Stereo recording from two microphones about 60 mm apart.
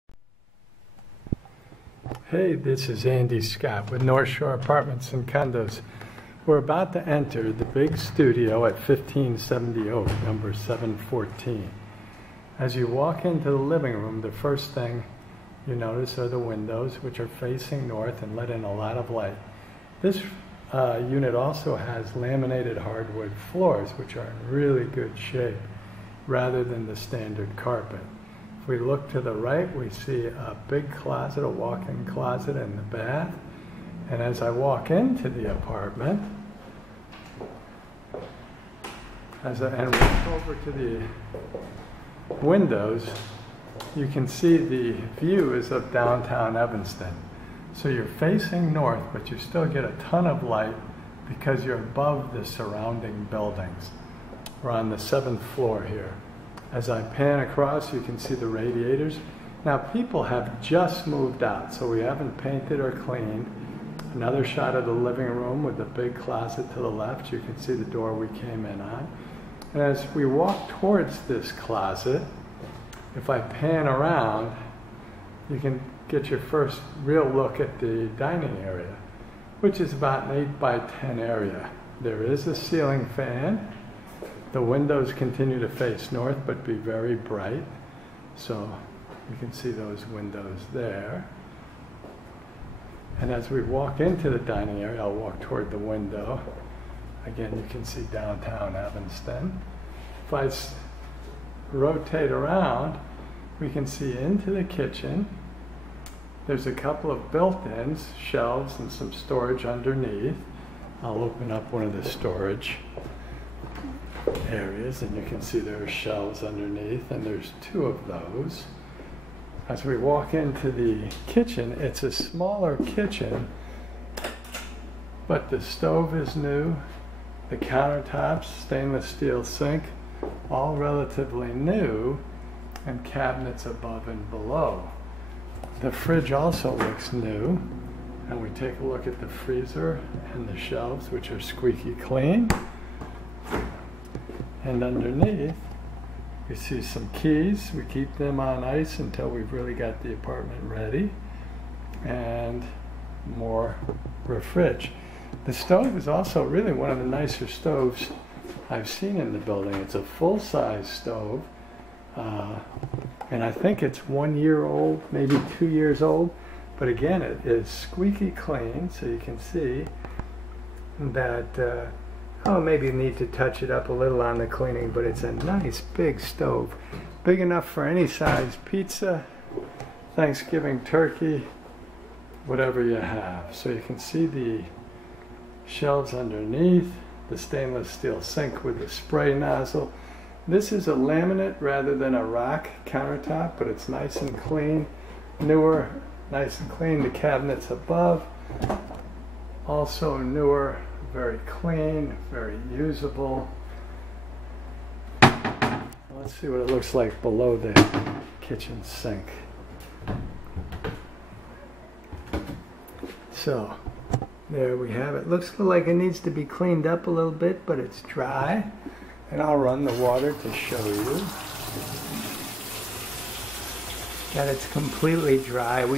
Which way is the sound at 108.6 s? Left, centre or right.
Centre.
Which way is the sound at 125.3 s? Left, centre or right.
Centre.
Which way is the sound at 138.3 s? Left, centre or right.
Centre.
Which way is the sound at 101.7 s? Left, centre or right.
Centre.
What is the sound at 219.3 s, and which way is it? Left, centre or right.
Speech, centre.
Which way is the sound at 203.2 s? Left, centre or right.
Left.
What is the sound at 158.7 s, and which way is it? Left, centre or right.
Speech, centre.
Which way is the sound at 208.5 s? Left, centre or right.
Centre.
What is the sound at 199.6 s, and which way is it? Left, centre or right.
A man's voice, centre.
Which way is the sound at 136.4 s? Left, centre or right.
Centre.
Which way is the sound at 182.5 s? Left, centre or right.
Centre.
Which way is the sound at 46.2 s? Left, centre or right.
Centre.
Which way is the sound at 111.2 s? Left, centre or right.
Centre.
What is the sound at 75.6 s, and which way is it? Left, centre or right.
Speech, centre.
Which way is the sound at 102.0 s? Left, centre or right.
Centre.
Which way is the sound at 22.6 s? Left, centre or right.
Centre.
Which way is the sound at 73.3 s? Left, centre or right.
Centre.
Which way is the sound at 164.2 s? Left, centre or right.
Right.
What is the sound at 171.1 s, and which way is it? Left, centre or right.
Speech, centre.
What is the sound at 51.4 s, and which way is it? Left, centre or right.
A man's voice, left.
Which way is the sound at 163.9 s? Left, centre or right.
Centre.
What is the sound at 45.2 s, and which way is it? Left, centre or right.
A man's voice, centre.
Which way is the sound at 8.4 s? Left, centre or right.
Left.